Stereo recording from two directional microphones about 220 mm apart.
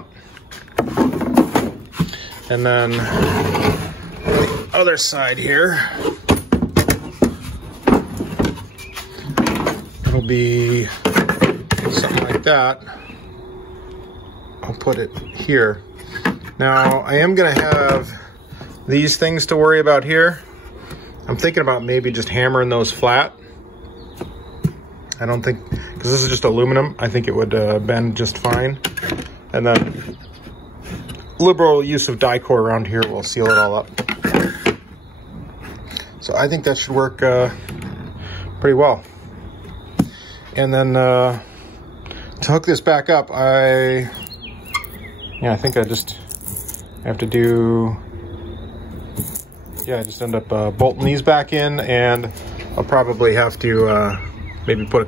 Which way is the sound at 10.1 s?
25° right (ahead or behind).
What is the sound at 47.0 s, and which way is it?
Speech, 10° right (ahead or behind).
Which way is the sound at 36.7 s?
15° right (ahead or behind).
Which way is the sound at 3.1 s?
Centre (ahead or behind).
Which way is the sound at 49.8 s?
10° right (ahead or behind).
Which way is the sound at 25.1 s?
15° right (ahead or behind).